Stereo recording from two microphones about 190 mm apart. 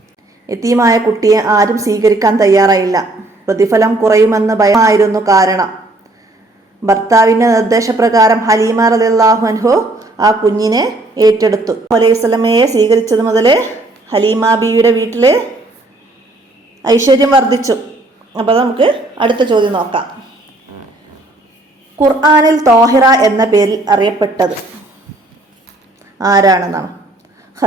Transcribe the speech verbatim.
യതീമായ കുട്ടിയെ ആരും സ്വീകരിക്കാൻ തയ്യാറായില്ല. പ്രതിഫലം കുറയുമെന്ന് ഭയമായിരുന്നു കാരണം. ഭർത്താവിൻ്റെ നിർദ്ദേശപ്രകാരം ഹലീമ റളിയല്ലാഹു അൻഹു ആ കുഞ്ഞിനെ ഏറ്റെടുത്തു. അലൈഹി വസല്ലമയെ സ്വീകരിച്ചത് മുതൽ ഹലീമ ബീവിയുടെ വീട്ടിൽ ഐശ്വര്യം വർദ്ധിച്ചു. അപ്പോൾ നമുക്ക് അടുത്ത ചോദ്യം നോക്കാം. ഖുർആനിൽ തോഹിറ എന്ന പേരിൽ അറിയപ്പെട്ടത് ആരാണെന്നാണ്?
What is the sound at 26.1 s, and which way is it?
A woman's voice, 20° right (ahead or behind).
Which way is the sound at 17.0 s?
20° right (ahead or behind).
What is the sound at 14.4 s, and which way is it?
Speech, 15° right (ahead or behind).